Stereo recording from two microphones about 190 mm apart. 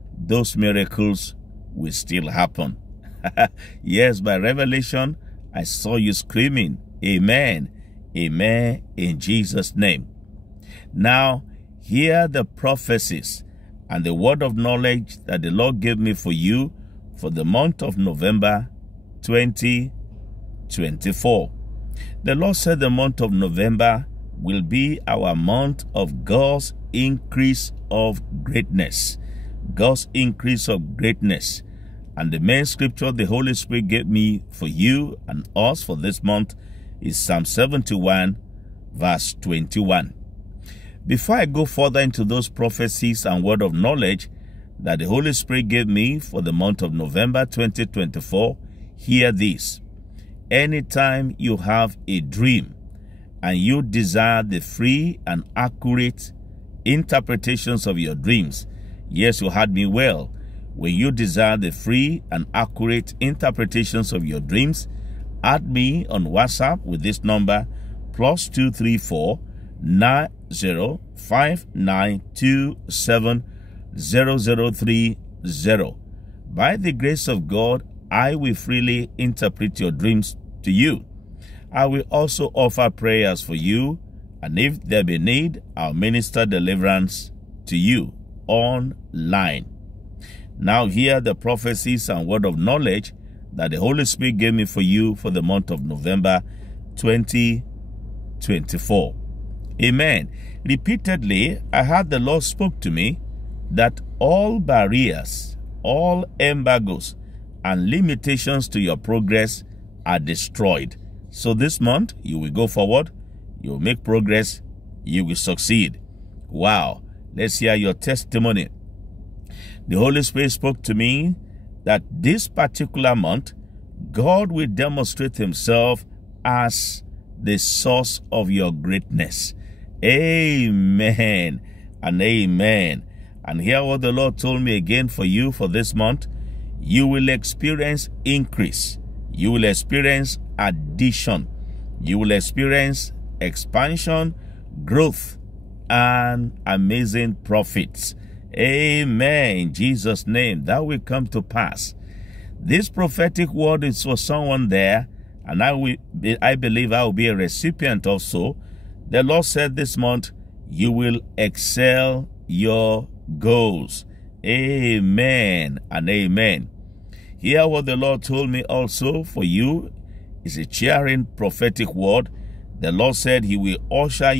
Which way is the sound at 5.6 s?
Centre (ahead or behind).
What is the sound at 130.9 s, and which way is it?
Speech, centre (ahead or behind).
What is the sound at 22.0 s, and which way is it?
A man's voice, centre (ahead or behind).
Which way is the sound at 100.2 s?
Centre (ahead or behind).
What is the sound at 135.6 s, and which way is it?
Speech, centre (ahead or behind).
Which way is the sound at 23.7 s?
Centre (ahead or behind).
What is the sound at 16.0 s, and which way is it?
Speech, centre (ahead or behind).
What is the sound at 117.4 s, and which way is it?
Speech, centre (ahead or behind).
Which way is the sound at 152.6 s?
Centre (ahead or behind).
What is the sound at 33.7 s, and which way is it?
Speech, 60° left (ahead or behind).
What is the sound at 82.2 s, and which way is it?
Speech, centre (ahead or behind).